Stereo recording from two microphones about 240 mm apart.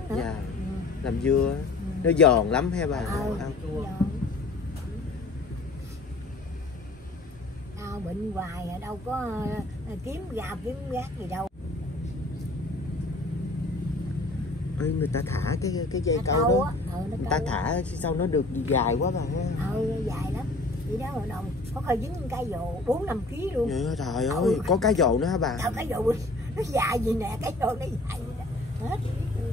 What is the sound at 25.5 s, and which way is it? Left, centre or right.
Speech, centre.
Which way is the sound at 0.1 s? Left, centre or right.
Centre.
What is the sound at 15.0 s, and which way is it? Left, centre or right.
A man's voice, centre.